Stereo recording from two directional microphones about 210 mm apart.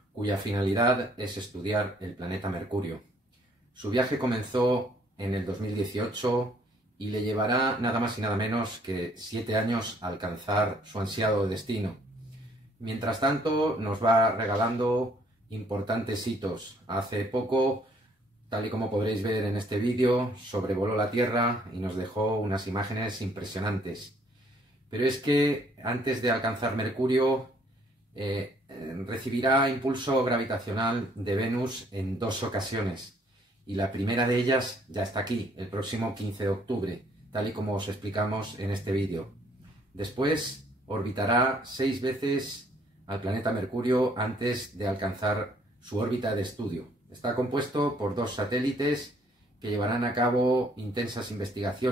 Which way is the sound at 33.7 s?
20° right (ahead or behind).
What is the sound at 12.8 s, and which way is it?
Speech, 20° right (ahead or behind).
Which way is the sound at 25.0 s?
20° right (ahead or behind).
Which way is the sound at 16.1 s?
20° right (ahead or behind).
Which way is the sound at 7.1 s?
20° right (ahead or behind).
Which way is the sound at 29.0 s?
20° right (ahead or behind).